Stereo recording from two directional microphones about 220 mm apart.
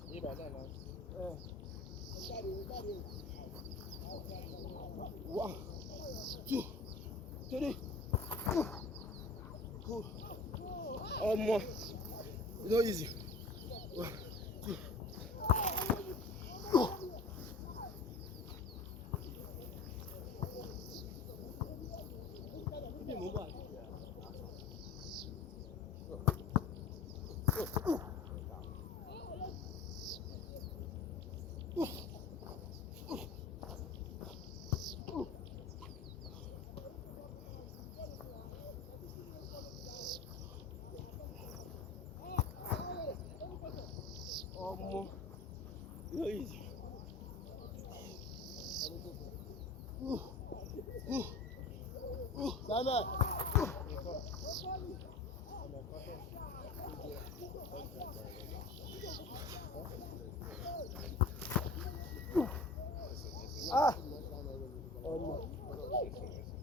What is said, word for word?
นี่แบบนั้นนะเออว้าวจูจูดิoh more it's not easy Ọmọ yóò yìí sábà ah ọmọ.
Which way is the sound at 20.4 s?
15° left (ahead or behind).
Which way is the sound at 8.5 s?
10° left (ahead or behind).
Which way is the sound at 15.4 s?
35° left (ahead or behind).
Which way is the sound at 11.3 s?
5° left (ahead or behind).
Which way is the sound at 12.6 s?
15° right (ahead or behind).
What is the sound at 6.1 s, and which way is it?
Speech, 5° right (ahead or behind).